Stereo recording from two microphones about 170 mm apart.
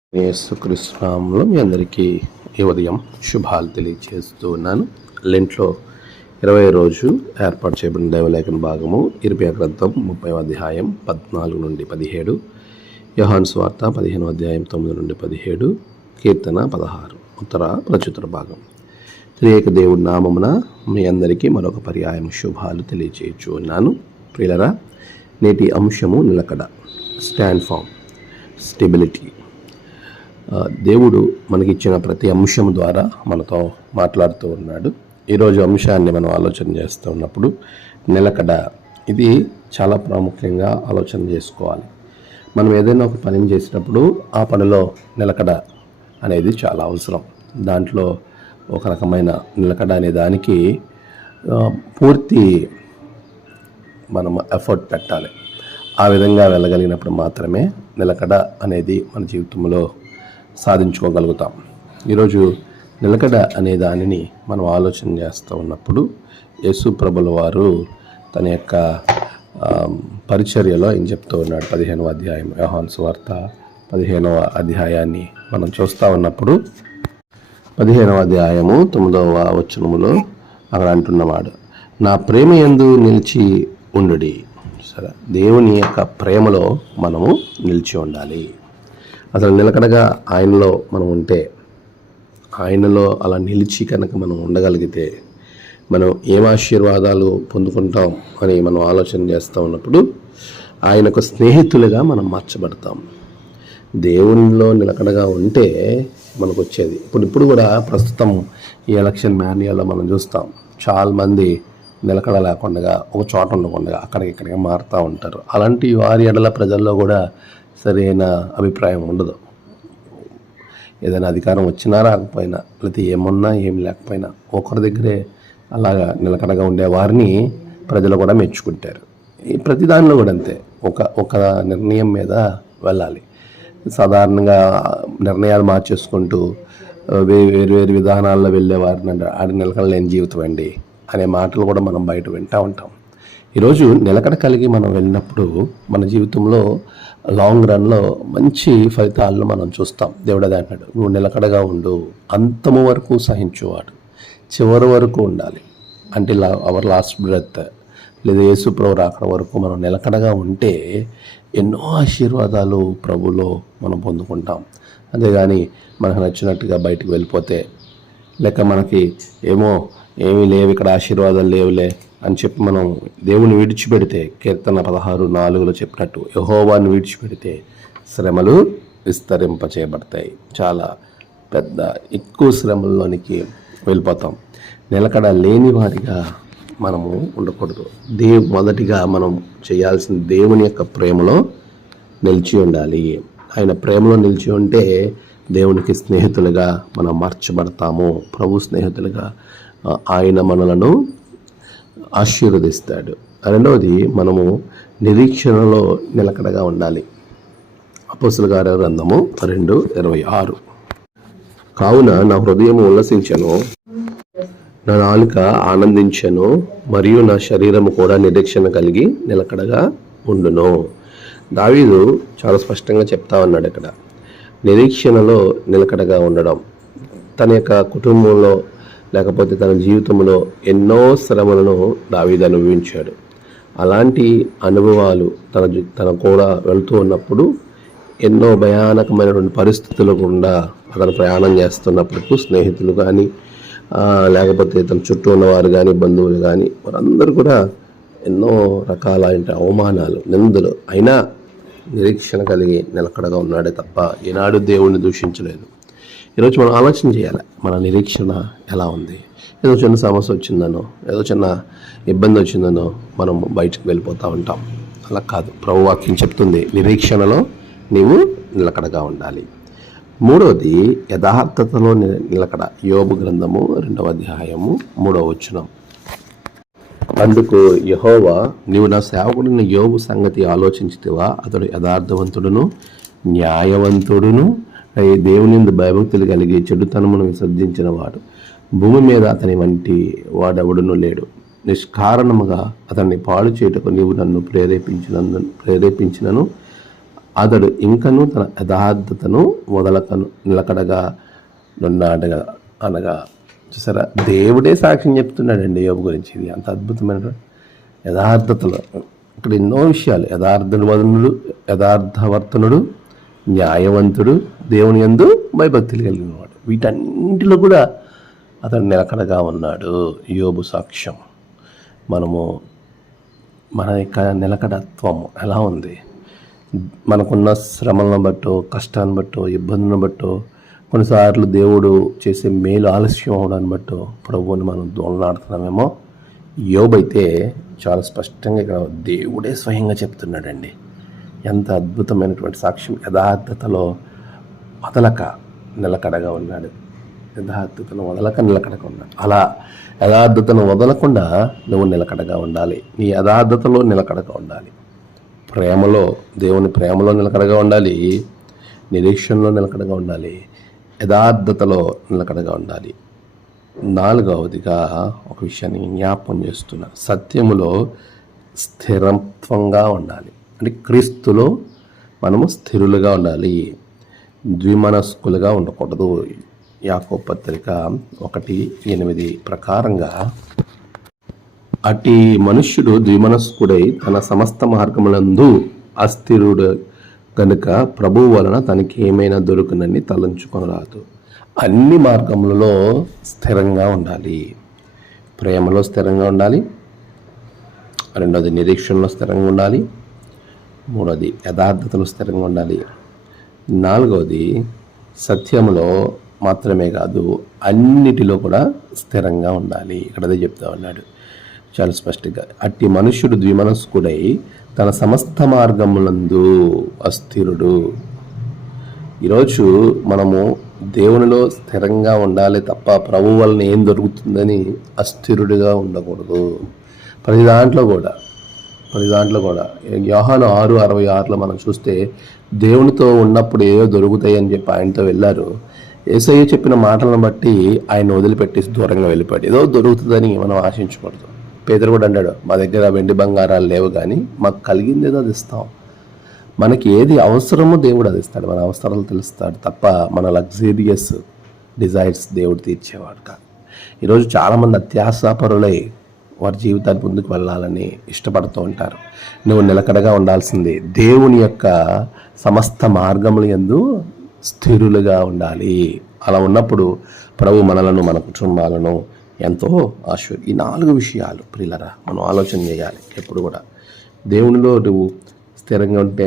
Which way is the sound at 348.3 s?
30° right (ahead or behind).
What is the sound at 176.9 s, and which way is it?
Speech, 45° right (ahead or behind).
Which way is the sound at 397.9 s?
30° right (ahead or behind).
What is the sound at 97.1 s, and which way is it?
Speech, 40° left (ahead or behind).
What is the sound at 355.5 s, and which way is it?
Speech, 35° right (ahead or behind).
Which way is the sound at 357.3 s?
25° right (ahead or behind).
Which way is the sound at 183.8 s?
35° right (ahead or behind).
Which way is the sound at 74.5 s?
45° right (ahead or behind).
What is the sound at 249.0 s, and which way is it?
Speech, 25° left (ahead or behind).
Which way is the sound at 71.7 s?
30° right (ahead or behind).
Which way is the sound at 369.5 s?
10° right (ahead or behind).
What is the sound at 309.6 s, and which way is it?
A man's voice, 25° right (ahead or behind).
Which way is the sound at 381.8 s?
35° right (ahead or behind).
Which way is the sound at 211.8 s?
25° right (ahead or behind).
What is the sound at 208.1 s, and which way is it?
Speech, 20° right (ahead or behind).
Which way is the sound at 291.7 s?
30° right (ahead or behind).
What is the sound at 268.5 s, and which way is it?
A man's voice, 30° right (ahead or behind).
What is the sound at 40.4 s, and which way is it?
A man's voice, 25° right (ahead or behind).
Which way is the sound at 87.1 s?
Centre (ahead or behind).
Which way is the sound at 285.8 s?
25° right (ahead or behind).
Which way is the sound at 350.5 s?
20° right (ahead or behind).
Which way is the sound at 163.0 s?
45° right (ahead or behind).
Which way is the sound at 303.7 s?
15° right (ahead or behind).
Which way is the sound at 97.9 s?
90° left.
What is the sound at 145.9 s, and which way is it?
A man's voice, 35° right (ahead or behind).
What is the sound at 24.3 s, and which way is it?
Speech, 10° right (ahead or behind).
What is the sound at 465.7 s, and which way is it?
Speech, 30° right (ahead or behind).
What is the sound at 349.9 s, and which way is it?
Speech, 35° right (ahead or behind).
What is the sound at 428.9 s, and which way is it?
A man's voice, 20° right (ahead or behind).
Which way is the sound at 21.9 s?
15° right (ahead or behind).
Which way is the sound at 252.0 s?
20° right (ahead or behind).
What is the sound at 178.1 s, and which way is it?
Speech, 35° right (ahead or behind).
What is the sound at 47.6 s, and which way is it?
Speech, 35° right (ahead or behind).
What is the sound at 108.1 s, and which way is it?
Speech, 25° right (ahead or behind).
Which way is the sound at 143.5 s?
35° right (ahead or behind).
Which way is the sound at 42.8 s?
35° right (ahead or behind).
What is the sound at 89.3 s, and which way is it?
Speech, 25° left (ahead or behind).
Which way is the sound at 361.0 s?
25° right (ahead or behind).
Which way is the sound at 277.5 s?
5° right (ahead or behind).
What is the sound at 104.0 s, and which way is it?
Speech, 20° left (ahead or behind).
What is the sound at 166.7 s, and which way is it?
Speech, 25° right (ahead or behind).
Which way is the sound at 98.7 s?
70° left (ahead or behind).